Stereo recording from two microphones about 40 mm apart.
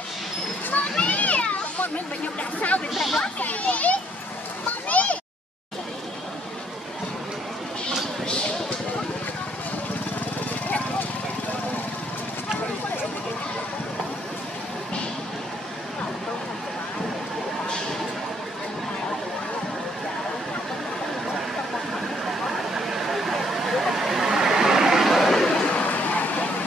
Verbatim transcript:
Con mình phải dùng làm sao để phải làm sao? Mommy.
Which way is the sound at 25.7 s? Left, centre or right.
Left.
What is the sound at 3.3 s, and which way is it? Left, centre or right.
Children playing, left.